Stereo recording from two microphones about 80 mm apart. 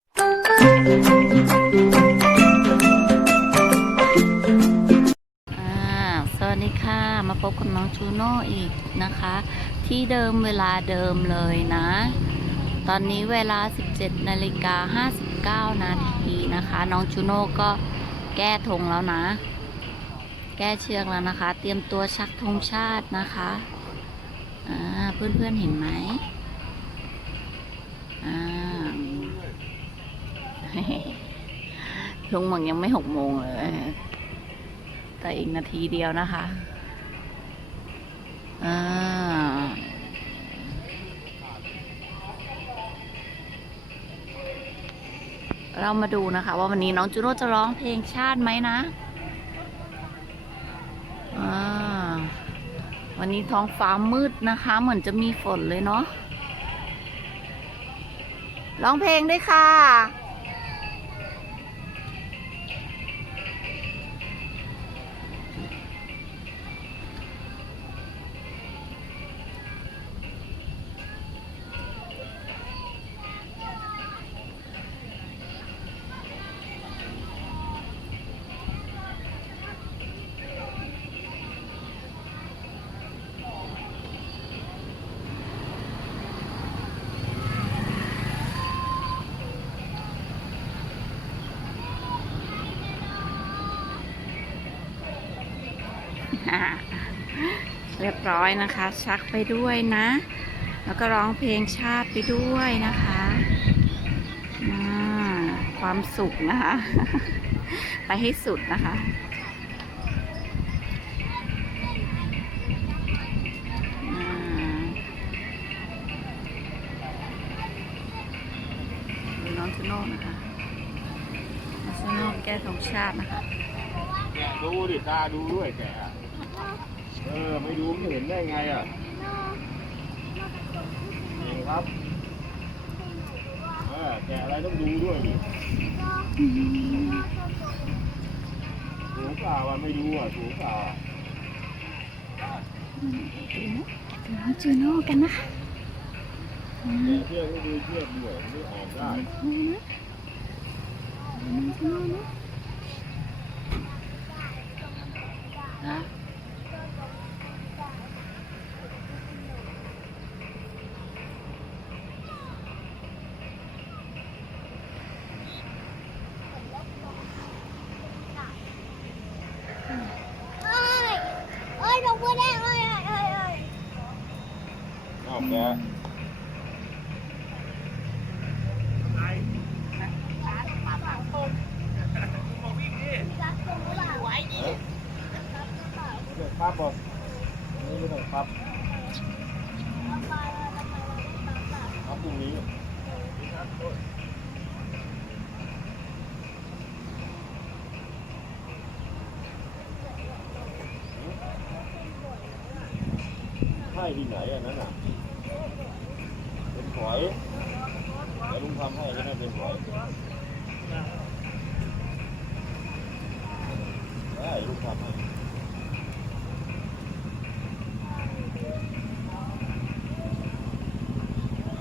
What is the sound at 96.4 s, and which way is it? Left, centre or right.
Sheep, centre.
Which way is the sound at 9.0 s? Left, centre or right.
Centre.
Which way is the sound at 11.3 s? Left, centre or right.
Centre.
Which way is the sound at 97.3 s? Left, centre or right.
Centre.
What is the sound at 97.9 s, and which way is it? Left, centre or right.
Speech, centre.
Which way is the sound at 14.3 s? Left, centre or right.
Centre.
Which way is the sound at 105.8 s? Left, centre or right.
Centre.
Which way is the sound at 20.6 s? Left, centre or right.
Centre.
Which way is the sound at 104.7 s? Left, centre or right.
Centre.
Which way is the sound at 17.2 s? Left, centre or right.
Centre.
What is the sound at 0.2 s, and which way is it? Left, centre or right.
Music, centre.